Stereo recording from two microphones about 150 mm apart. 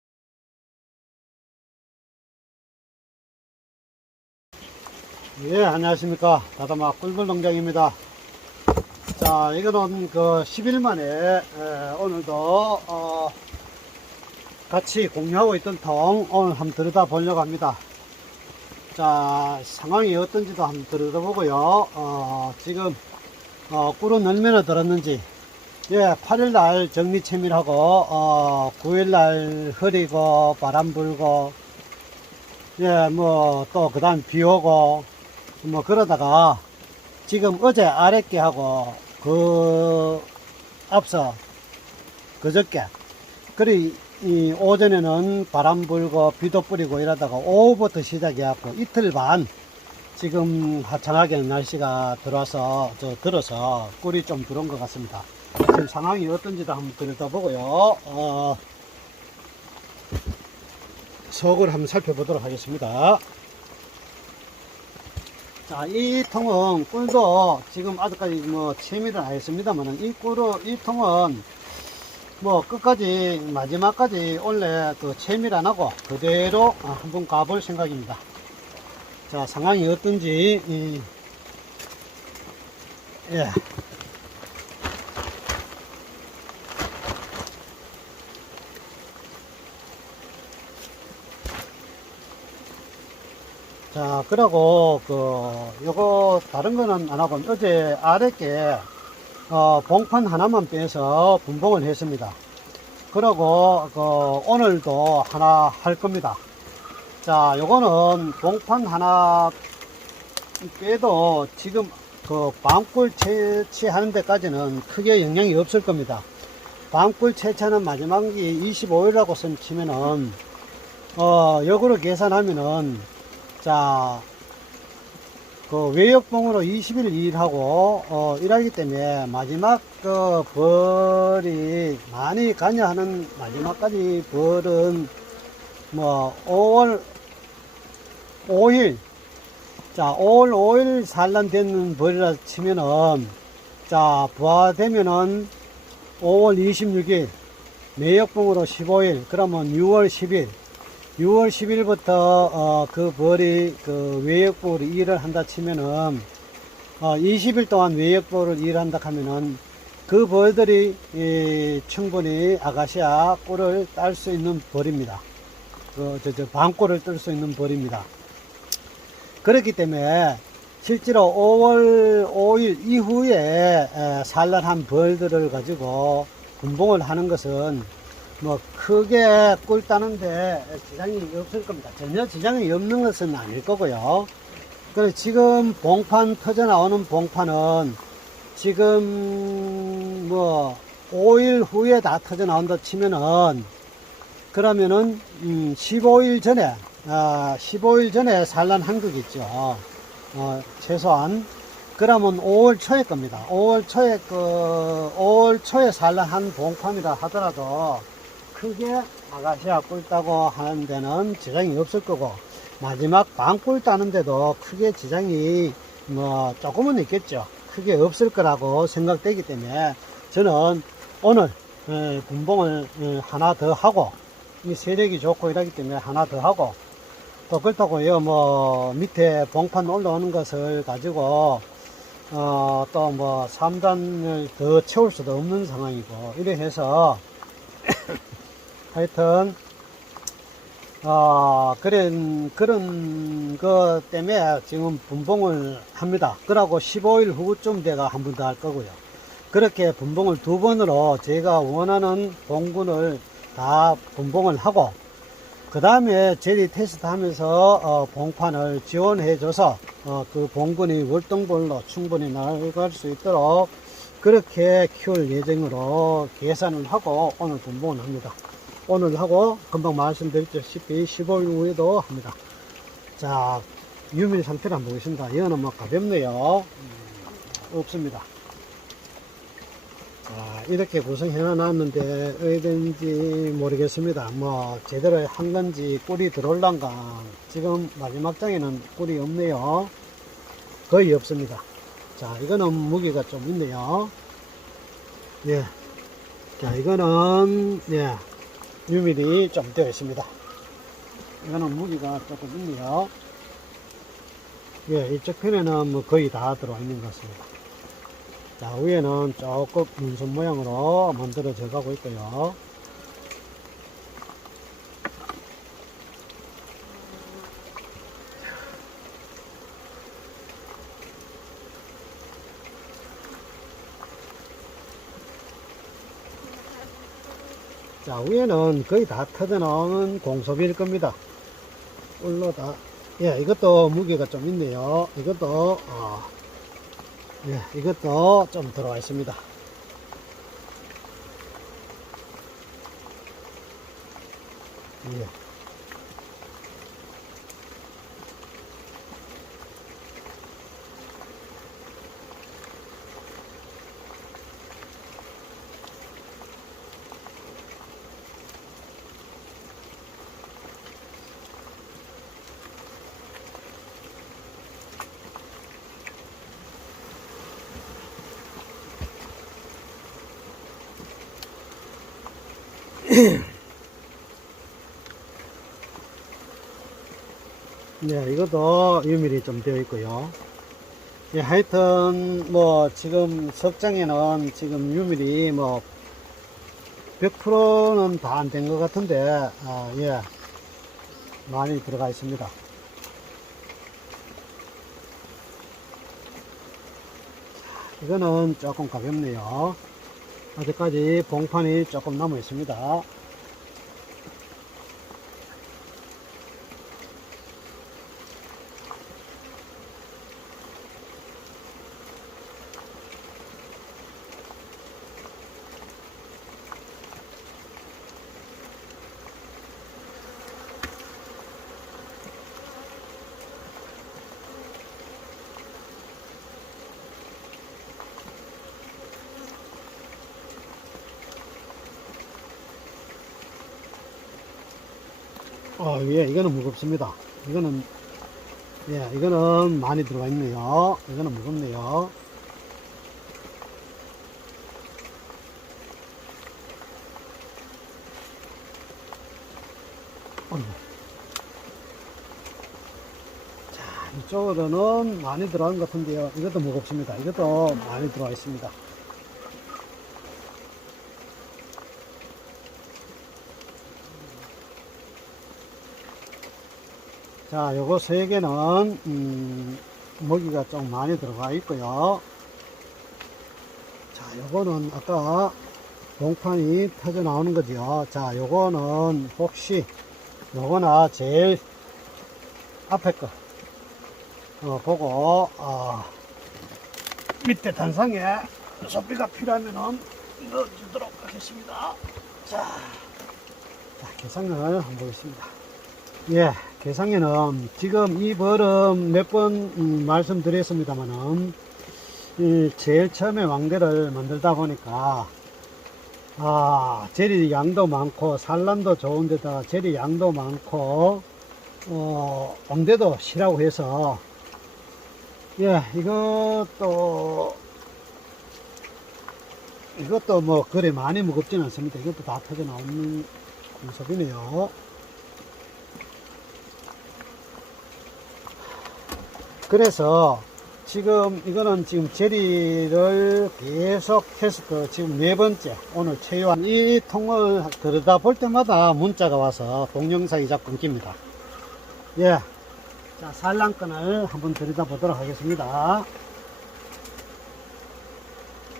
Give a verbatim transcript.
예, 안녕하십니까. 다다마 꿀물농장입니다. 자, 이거는 그 십 일 만에 에, 오늘도 어, 같이 공유하고 있던 통 오늘 한번 들여다 보려고 합니다. 자, 상황이 어떤지도 한번 들여다보고요. 어, 지금 어, 꿀은 얼마나 들었는지. 예, 팔 일 날 정리 채밀하고 어, 구 일 날 흐리고 바람 불고 예, 뭐 또 그 다음 비 오고 뭐 그러다가 지금 어제 아랫게 하고 그 앞서 그저께 그리 이 오전에는 바람 불고 비도 뿌리고 이러다가 오후부터 시작해갖고 이틀 반 지금 화창하게 날씨가 들어와서 저 들어서 꿀이 좀 들어온 것 같습니다. 지금 상황이 어떤지도 한번 들여다보고요. 어, 속을 한번 살펴보도록 하겠습니다. 자, 이 통은 꿀도 지금 아직까지 뭐 채밀을 안 했습니다만 이 꿀은 이 통은 뭐 끝까지 마지막까지 원래 그 채밀 안 하고 그대로 한번 가볼 생각입니다. 자, 상황이 어떤지 음, 예. 자, 그러고, 그, 요거, 다른 거는 안 하고, 어제 아랫게, 어, 봉판 하나만 빼서 분봉을 했습니다. 그러고, 그, 오늘도 하나 할 겁니다. 자, 요거는 봉판 하나 빼도 지금 그 밤꿀 채취하는 데까지는 크게 영향이 없을 겁니다. 밤꿀 채취하는 마지막이 이십오 일이라고 치면은, 어, 역으로 계산하면은, 자, 그 외역봉으로 이십 일 일하고 어, 일하기 때문에 마지막 그 벌이 많이 가냐 하는 마지막까지 벌은 뭐 오월 오 일, 자 오월 오 일 산란되는 벌이라 치면은 자 부화되면은 오월 이십육 일, 매역봉으로 십오 일, 그러면 유월 십 일. 유월 십 일부터 어, 그 벌이 그 외역보를 일을 한다 치면은 어, 이십 일 동안 외역보를 일한다 하면은 그 벌들이 이, 충분히 아가시아 꿀을 딸 수 있는 벌입니다. 그 저 저 밤꿀을 뜰 수 있는 벌입니다. 그렇기 때문에 실제로 오월 오 일 이후에 에, 산란한 벌들을 가지고 분봉을 하는 것은 뭐 크게 꿀 따는데 지장이 없을 겁니다. 전혀 지장이 없는 것은 아닐 거고요. 그래서 지금 봉판 터져 나오는 봉판은 지금 뭐 오 일 후에 다 터져 나온다 치면은 그러면은 음 십오 일 전에 아 십오 일 전에 산란한 거겠죠. 어 최소한 그러면 오월 초에 겁니다. 오월 초에 그 오월 초에 산란한 봉판이라 하더라도 크게 아가시아 꿀 따고 하는 데는 지장이 없을 거고 마지막 밤꿀 따는데도 크게 지장이 뭐 조금은 있겠죠. 크게 없을 거라고 생각되기 때문에 저는 오늘 분봉을 하나 더 하고 이 세력이 좋고 이러기 때문에 하나 더 하고 또 그렇다고요 뭐 밑에 봉판 올라오는 것을 가지고 어 또 뭐 삼 단을 더 채울 수도 없는 상황이고 이래 해서 하여튼, 어, 그런, 그런 것 때문에 지금 분봉을 합니다. 그러고 십오 일 후쯤 내가 한 번 더 할 거고요. 그렇게 분봉을 두 번으로 제가 원하는 봉군을 다 분봉을 하고, 그 다음에 제리 테스트 하면서, 어, 봉판을 지원해줘서, 어, 그 봉군이 월등볼로 충분히 나갈 수 있도록 그렇게 키울 예정으로 계산을 하고 오늘 분봉을 합니다. 오늘 하고 금방 말씀드렸다시피 십오 일 후에도 합니다. 자, 유밀 상태를 한번 보겠습니다. 이거는 뭐 가볍네요. 음, 없습니다. 아, 이렇게 구성해 놨는데 어디든지 모르겠습니다. 뭐 제대로 한 건지 꿀이 들어올란가. 지금 마지막 장에는 꿀이 없네요. 거의 없습니다. 자, 이거는 무게가 좀 있네요. 예. 자, 이거는 예, 유밀이 좀 되어 있습니다. 이거는 무게가 조금 있네요. 예, 이쪽 편에는 뭐 거의 다 들어와 있는 것 같습니다. 자, 위에는 조금 문선 모양으로 만들어져 가고 있고요. 자, 위에는 거의 다 터져 나오는 공소비일 겁니다. 꿀로 다. 예, 이것도 무게가 좀 있네요. 이것도, 어, 예, 이것도 좀 들어와 있습니다. 예. 네, 이것도 유밀이 좀 되어 있고요. 예, 하여튼 뭐 지금 석장에는 지금 유밀이 뭐 백 퍼센트는 다 안 된 것 같은데, 아, 예, 많이 들어가 있습니다. 이거는 조금 가볍네요. 아직까지 봉판이 조금 남아 있습니다. 어, 예, 이거는 무겁습니다. 이거는, 예, 이거는 많이 들어가 있네요. 이거는 무겁네요. 자, 이쪽으로는 많이 들어간 것 같은데요. 이것도 무겁습니다. 이것도 많이 들어가 있습니다. 자, 요거 세 개는 음, 먹이가 좀 많이 들어가 있고요. 자, 요거는 아까 봉판이 터져 나오는 거죠. 자, 요거는 혹시 요거나 제일 앞에 거 어, 보고 어, 밑에 단상에 소비가 필요하면은 넣어주도록 하겠습니다. 자, 자, 개상을 한번 보겠습니다. 예, 개상에는 지금 이 벌은 몇 번 음, 말씀드렸습니다만은 이 제일 처음에 왕대를 만들다 보니까 아, 재리 양도 많고 산란도 좋은데다 재리 양도 많고 어, 왕대도 싫라고 해서 예, 이것도 이것도 뭐 그래 많이 무겁지는 않습니다. 이것도 다 터져 나오는 공섭이네요. 그래서 지금 이거는 지금 제리를 계속 테스트 지금 네 번째 오늘 체유한 이 통을 들여다 볼 때마다 문자가 와서 동영상이 자꾸 끊깁니다. 예, 자, 산란권을 한번 들여다 보도록 하겠습니다.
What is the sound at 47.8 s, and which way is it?
Speech, 25° right (ahead or behind).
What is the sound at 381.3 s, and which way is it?
Speech, 20° right (ahead or behind).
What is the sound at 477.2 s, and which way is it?
Speech, 20° right (ahead or behind).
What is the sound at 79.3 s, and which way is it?
Speech, 20° right (ahead or behind).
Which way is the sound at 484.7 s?
20° right (ahead or behind).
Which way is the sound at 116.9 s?
25° right (ahead or behind).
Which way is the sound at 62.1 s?
45° right (ahead or behind).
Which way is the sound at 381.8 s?
25° right (ahead or behind).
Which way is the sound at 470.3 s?
15° right (ahead or behind).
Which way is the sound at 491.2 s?
Centre (ahead or behind).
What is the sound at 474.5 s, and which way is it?
Speech, 20° right (ahead or behind).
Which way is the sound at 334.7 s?
30° right (ahead or behind).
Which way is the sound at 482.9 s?
15° right (ahead or behind).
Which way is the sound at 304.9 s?
15° right (ahead or behind).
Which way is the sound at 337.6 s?
15° right (ahead or behind).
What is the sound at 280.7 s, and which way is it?
Speech, 25° right (ahead or behind).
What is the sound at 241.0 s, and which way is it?
Speech, 20° right (ahead or behind).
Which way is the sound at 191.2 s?
25° right (ahead or behind).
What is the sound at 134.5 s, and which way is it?
Speech, 20° right (ahead or behind).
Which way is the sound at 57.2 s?
25° right (ahead or behind).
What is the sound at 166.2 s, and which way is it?
Speech, 20° right (ahead or behind).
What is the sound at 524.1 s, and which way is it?
Speech, 20° right (ahead or behind).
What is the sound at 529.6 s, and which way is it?
Speech, 25° right (ahead or behind).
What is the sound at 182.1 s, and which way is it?
Speech, 10° right (ahead or behind).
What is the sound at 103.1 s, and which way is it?
Speech, 25° right (ahead or behind).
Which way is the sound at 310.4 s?
20° right (ahead or behind).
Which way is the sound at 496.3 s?
15° right (ahead or behind).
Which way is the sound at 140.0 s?
20° right (ahead or behind).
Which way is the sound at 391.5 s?
20° right (ahead or behind).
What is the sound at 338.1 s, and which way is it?
Speech, 30° right (ahead or behind).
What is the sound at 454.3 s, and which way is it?
Speech, 10° right (ahead or behind).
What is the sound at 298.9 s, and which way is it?
Speech, 25° right (ahead or behind).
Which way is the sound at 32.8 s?
20° right (ahead or behind).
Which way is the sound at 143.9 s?
20° right (ahead or behind).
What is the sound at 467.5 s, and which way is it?
Speech, 15° right (ahead or behind).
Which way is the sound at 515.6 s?
15° right (ahead or behind).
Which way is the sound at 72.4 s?
25° right (ahead or behind).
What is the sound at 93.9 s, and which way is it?
Speech, 25° right (ahead or behind).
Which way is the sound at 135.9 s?
20° right (ahead or behind).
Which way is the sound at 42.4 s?
25° right (ahead or behind).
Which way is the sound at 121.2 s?
20° right (ahead or behind).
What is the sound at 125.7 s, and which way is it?
Speech, 20° right (ahead or behind).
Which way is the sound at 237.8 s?
20° right (ahead or behind).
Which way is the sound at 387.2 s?
20° right (ahead or behind).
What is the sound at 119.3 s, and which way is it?
Speech, 25° right (ahead or behind).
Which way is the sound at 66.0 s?
20° right (ahead or behind).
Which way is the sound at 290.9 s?
20° right (ahead or behind).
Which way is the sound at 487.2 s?
10° right (ahead or behind).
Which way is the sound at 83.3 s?
25° right (ahead or behind).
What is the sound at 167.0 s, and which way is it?
Speech, 20° right (ahead or behind).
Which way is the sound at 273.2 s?
25° right (ahead or behind).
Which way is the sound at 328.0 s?
15° right (ahead or behind).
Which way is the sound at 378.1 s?
15° right (ahead or behind).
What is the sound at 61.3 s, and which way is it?
Speech, 90° right.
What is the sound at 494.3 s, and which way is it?
Speech, 15° right (ahead or behind).